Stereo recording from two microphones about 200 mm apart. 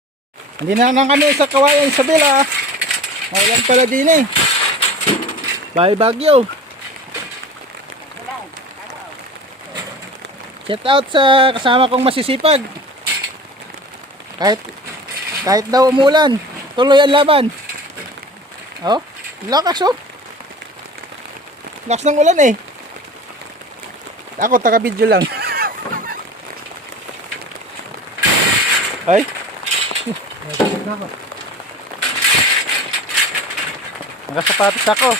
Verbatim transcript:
Hindi na lang kami sa Kawayan Isabela. Maulan pala din eh. Bye Bagyo. Shout out sa kasama kong masisipag. Kahit kahit daw umulan, tuloy ang laban. Oh, lakas oh. Lakas ng ulan eh. Ako taga-video lang. Ay. Nakasapatos ako.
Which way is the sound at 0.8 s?
35° right (ahead or behind).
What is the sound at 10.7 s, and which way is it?
Speech, 25° right (ahead or behind).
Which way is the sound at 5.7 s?
30° right (ahead or behind).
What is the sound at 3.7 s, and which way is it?
Speech, 40° right (ahead or behind).